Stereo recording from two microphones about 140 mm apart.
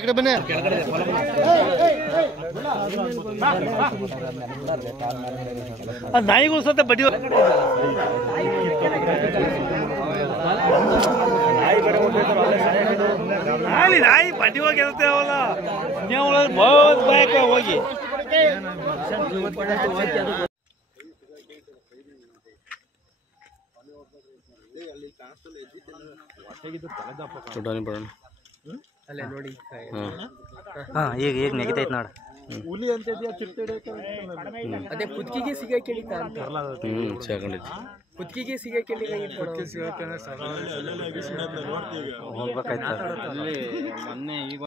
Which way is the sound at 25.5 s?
35° right (ahead or behind).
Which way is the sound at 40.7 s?
45° right (ahead or behind).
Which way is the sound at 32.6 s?
45° right (ahead or behind).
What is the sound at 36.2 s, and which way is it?
A man's voice, 45° right (ahead or behind).